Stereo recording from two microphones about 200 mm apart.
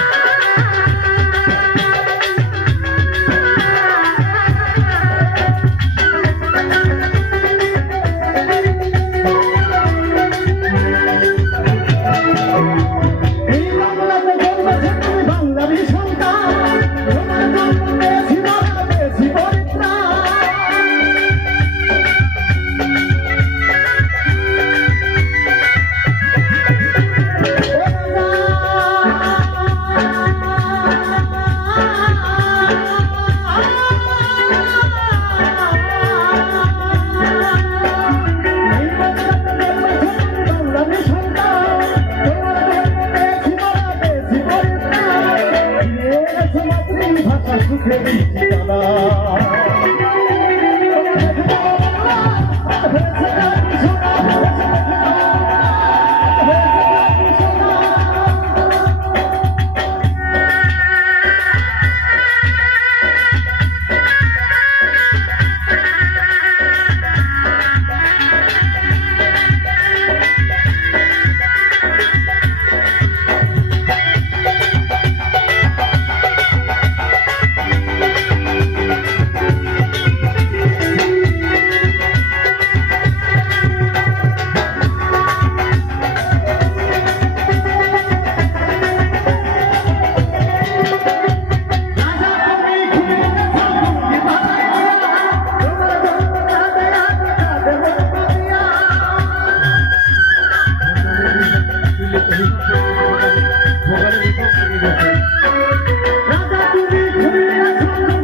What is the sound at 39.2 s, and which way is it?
Music, 50° left (ahead or behind).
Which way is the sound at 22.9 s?
50° left (ahead or behind).